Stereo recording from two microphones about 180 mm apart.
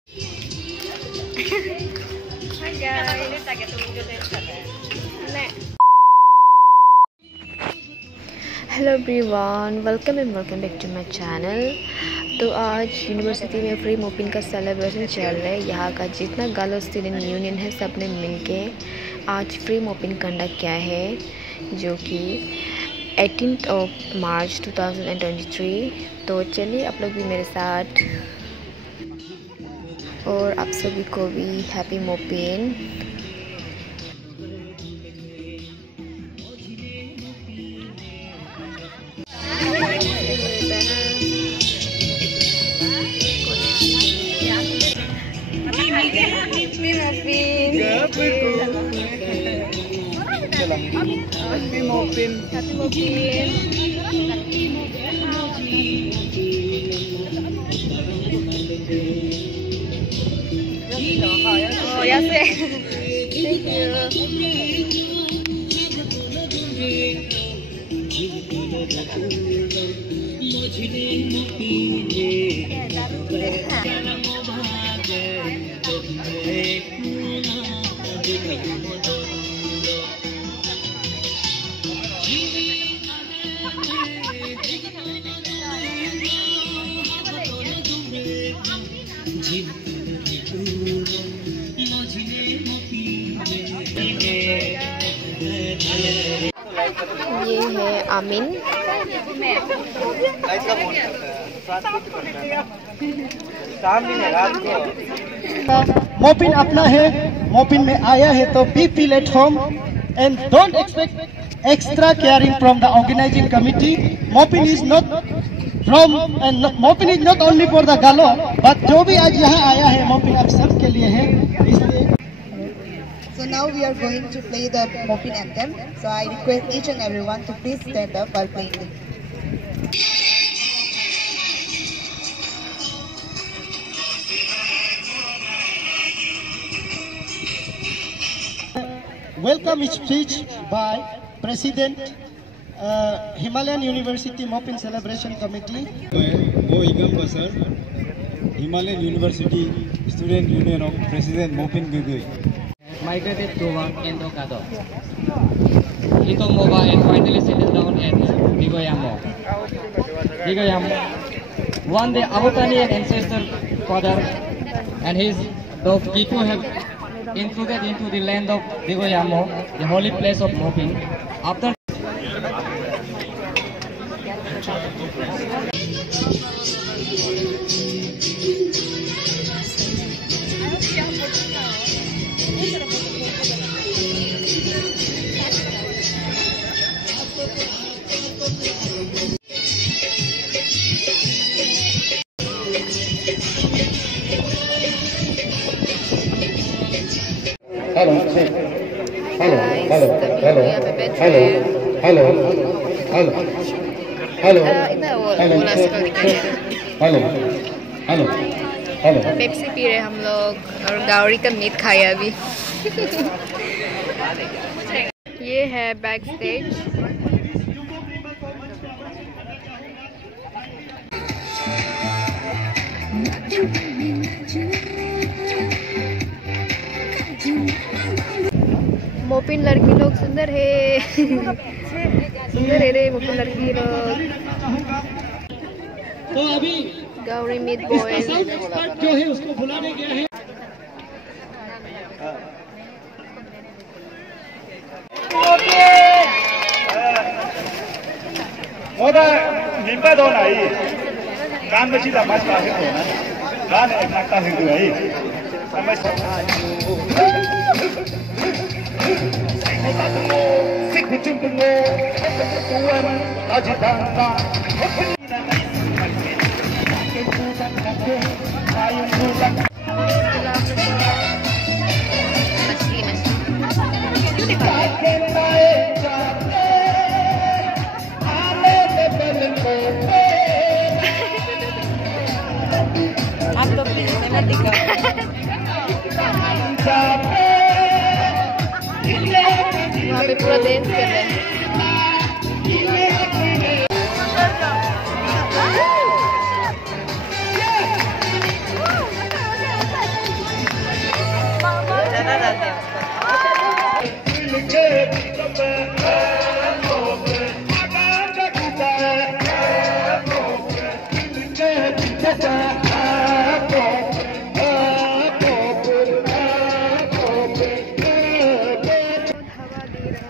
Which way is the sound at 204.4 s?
5° left (ahead or behind).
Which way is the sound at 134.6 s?
Centre (ahead or behind).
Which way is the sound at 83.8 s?
5° left (ahead or behind).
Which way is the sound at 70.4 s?
65° left (ahead or behind).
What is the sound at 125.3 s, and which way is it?
A man's voice, 5° right (ahead or behind).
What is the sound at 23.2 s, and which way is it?
A woman's voice, 5° right (ahead or behind).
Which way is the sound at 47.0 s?
45° left (ahead or behind).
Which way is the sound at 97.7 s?
15° right (ahead or behind).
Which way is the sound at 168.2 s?
5° right (ahead or behind).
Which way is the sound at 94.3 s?
10° right (ahead or behind).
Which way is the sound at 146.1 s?
70° right (ahead or behind).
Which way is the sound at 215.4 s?
Centre (ahead or behind).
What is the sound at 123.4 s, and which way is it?
Speech, 20° right (ahead or behind).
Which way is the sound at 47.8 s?
40° right (ahead or behind).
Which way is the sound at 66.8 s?
65° left (ahead or behind).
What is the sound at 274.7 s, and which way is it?
Music, 20° left (ahead or behind).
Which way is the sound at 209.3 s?
5° left (ahead or behind).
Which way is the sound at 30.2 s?
20° right (ahead or behind).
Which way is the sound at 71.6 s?
25° left (ahead or behind).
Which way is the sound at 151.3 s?
5° right (ahead or behind).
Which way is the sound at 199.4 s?
Centre (ahead or behind).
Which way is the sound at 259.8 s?
Centre (ahead or behind).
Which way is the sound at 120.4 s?
20° left (ahead or behind).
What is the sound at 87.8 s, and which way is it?
Music, 35° right (ahead or behind).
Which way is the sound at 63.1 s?
60° left (ahead or behind).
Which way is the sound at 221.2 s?
35° right (ahead or behind).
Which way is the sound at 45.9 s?
55° right (ahead or behind).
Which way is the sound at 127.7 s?
10° right (ahead or behind).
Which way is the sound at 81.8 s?
5° left (ahead or behind).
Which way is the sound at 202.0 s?
5° left (ahead or behind).